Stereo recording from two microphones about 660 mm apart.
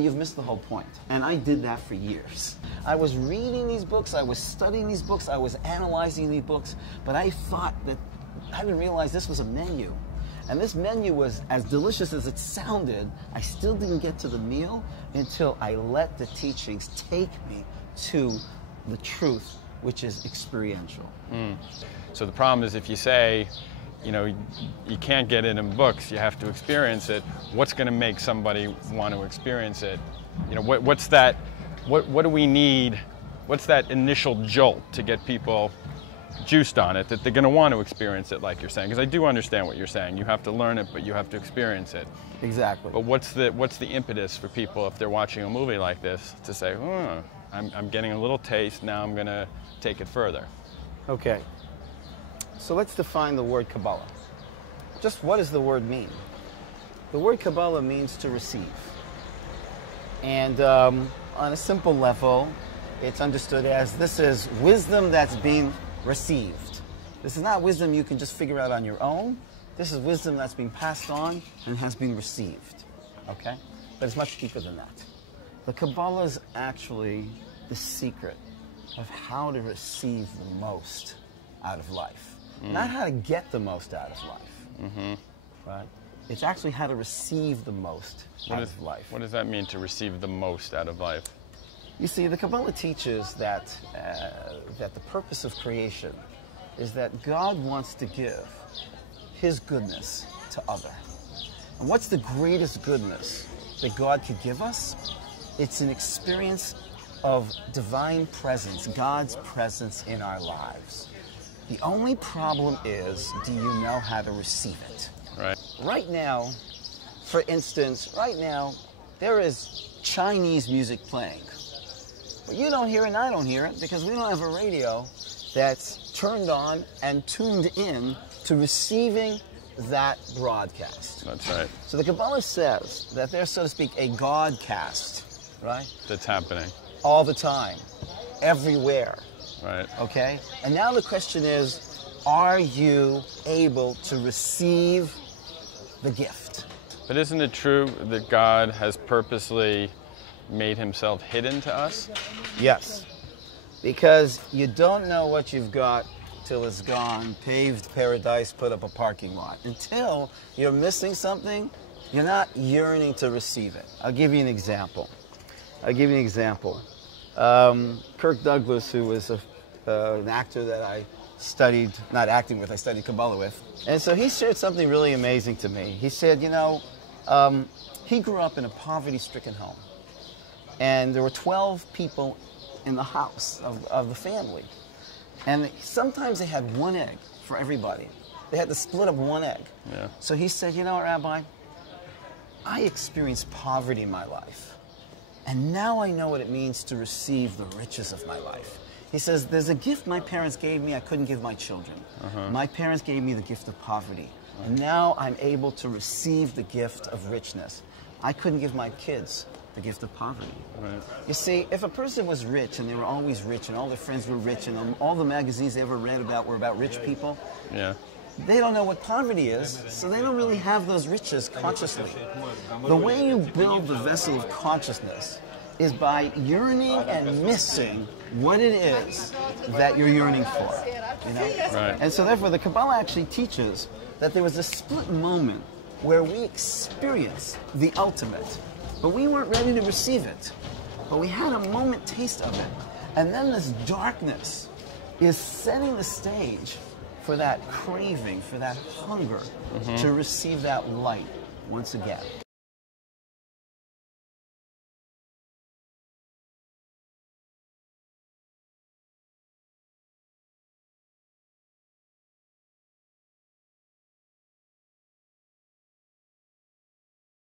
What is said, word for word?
You've missed the whole point. And I did that for years. I was reading these books, I was studying these books, I was analyzing these books, but I thought that, I didn't realize this was a menu. And this menu was as delicious as it sounded. I still didn't get to the meal until I let the teachings take me to the truth, which is experiential. Mm. So the problem is if you say, you know, you can't get it in books, you have to experience it, what's going to make somebody want to experience it? You know, what, what's that, what, what do we need, what's that initial jolt to get people juiced on it, that they're going to want to experience it like you're saying? Because I do understand what you're saying. You have to learn it, but you have to experience it. Exactly. But what's the, what's the impetus for people if they're watching a movie like this to say, oh, I'm, I'm getting a little taste, now I'm going to take it further? Okay. So let's define the word Kabbalah. Just what does the word mean? The word Kabbalah means to receive. And um, on a simple level, it's understood as this is wisdom that's being received. This is not wisdom you can just figure out on your own. This is wisdom that's being passed on and has been received. Okay? But it's much deeper than that. The Kabbalah is actually the secret of how to receive the most out of life. Mm. Not how to get the most out of life, mm-hmm. right? It's actually how to receive the most what out is, of life. What does that mean, to receive the most out of life? You see, the Kabbalah teaches that, uh, that the purpose of creation is that God wants to give His goodness to others. And what's the greatest goodness that God could give us? It's an experience of divine presence, God's presence in our lives. The only problem is, do you know how to receive it? Right. Right now, for instance, right now, there is Chinese music playing. But you don't hear it and I don't hear it because we don't have a radio that's turned on and tuned in to receiving that broadcast. That's right. So the Kabbalah says that there's, so to speak, a Godcast, right? That's happening. All the time, everywhere. Right. Okay? And now the question is, are you able to receive the gift? But isn't it true that God has purposely made Himself hidden to us? Yes. Because you don't know what you've got till it's gone. Paved paradise, put up a parking lot. Until you're missing something, you're not yearning to receive it. I'll give you an example. I'll give you an example. Um, Kirk Douglas, who was a Uh, an actor that I studied, not acting with, I studied Kabbalah with. And so he shared something really amazing to me. He said, you know, um, he grew up in a poverty-stricken home. And there were twelve people in the house of, of the family. And sometimes they had one egg for everybody. They had to split up one egg. Yeah. So he said, you know what, Rabbi, I experienced poverty in my life. And now I know what it means to receive the riches of my life. He says, there's a gift my parents gave me I couldn't give my children. Uh-huh. My parents gave me the gift of poverty. Uh-huh. And now I'm able to receive the gift of richness. I couldn't give my kids the gift of poverty. Right. You see, if a person was rich and they were always rich and all their friends were rich and all the magazines they ever read about were about rich people, yeah. they don't know what poverty is, so they don't really have those riches consciously. The way you build the vessel of consciousness is by yearning and missing what it is that you're yearning for, you know? Right. And so therefore the Kabbalah actually teaches that there was a split moment where we experienced the ultimate, but we weren't ready to receive it. But we had a moment taste of it. And then this darkness is setting the stage for that craving, for that hunger, mm-hmm. to receive that light once again.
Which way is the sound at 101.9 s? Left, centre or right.
Right.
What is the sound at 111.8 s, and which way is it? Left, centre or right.
Speech, right.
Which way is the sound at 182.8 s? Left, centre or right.
Right.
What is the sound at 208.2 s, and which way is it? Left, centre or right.
Speech, right.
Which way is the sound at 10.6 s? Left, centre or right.
Right.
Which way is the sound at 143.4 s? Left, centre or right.
Right.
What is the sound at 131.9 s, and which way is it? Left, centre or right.
Speech, right.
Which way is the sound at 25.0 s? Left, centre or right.
Left.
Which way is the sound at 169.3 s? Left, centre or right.
Right.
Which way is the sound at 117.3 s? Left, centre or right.
Right.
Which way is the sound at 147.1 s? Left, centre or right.
Left.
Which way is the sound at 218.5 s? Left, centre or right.
Right.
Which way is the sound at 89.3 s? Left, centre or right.
Left.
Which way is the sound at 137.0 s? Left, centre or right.
Right.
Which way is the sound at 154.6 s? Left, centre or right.
Right.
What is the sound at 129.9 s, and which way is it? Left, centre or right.
Speech, right.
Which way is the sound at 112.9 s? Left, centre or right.
Right.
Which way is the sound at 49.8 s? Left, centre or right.
Left.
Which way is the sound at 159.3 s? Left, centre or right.
Right.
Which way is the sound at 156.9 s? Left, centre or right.
Right.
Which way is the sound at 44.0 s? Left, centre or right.
Left.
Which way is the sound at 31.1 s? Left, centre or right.
Left.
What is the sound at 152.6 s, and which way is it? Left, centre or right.
Speech, right.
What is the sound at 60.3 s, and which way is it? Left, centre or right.
Speech, right.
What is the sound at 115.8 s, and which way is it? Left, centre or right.
Speech, right.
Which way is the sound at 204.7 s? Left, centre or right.
Right.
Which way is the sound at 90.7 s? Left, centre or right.
Left.